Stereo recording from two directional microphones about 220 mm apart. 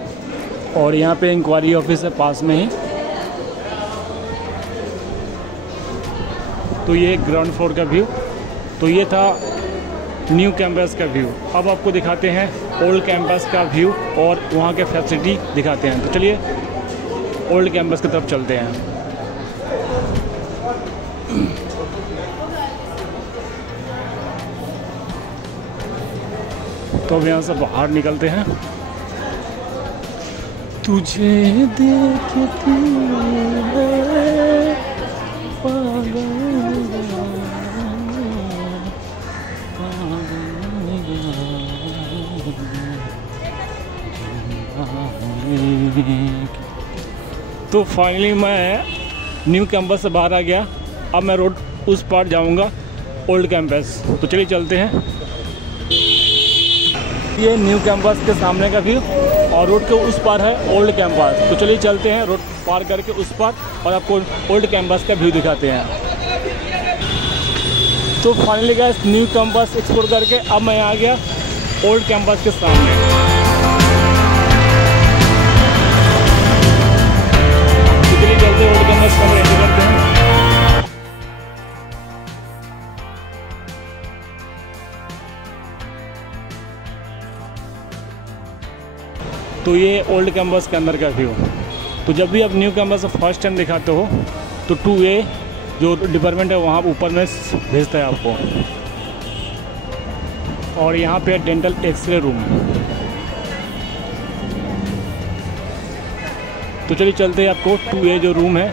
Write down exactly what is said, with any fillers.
और यहाँ पे इंक्वायरी ऑफिस है पास में ही। तो ये ग्राउंड फ्लोर का व्यू। तो ये था न्यू कैंपस का व्यू। अब आपको दिखाते हैं ओल्ड कैंपस का व्यू और वहाँ के फैसिलिटी दिखाते हैं। तो चलिए ओल्ड कैंपस की तरफ चलते हैं। तो अब यहाँ से बाहर निकलते हैं। तुझे देखती तो फाइनली मैं न्यू कैंपस से बाहर आ गया। अब मैं रोड उस पार जाऊंगा ओल्ड कैंपस। तो चलिए चलते हैं। ये न्यू कैंपस के सामने का व्यू और रोड के उस पार है ओल्ड कैंपस। तो चलिए चलते हैं रोड पार करके उस पार और आपको ओल्ड कैंपस का व्यू दिखाते हैं। तो finally guys new campus explore करके अब मैं आ गया ओल्ड कैंपस के सामने। चलते ओल्ड कैंपस का एंट्री करते हैं। तो ये ओल्ड कैंपस के अंदर का व्यू। तो जब भी आप न्यू कैंपस फर्स्ट टाइम दिखाते हो तो टू ए जो डिपार्टमेंट है वहाँ ऊपर में भेजता है आपको। और यहाँ पे डेंटल एक्सरे रूम। तो चलिए चलते हैं आपको टू ए जो रूम है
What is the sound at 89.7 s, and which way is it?
Speech, 30° right (ahead or behind).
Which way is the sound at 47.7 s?
35° right (ahead or behind).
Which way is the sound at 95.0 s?
30° right (ahead or behind).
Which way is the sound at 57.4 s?
20° right (ahead or behind).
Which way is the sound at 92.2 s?
30° right (ahead or behind).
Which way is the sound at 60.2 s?
25° right (ahead or behind).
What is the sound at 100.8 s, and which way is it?
Speech, 35° right (ahead or behind).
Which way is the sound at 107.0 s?
30° right (ahead or behind).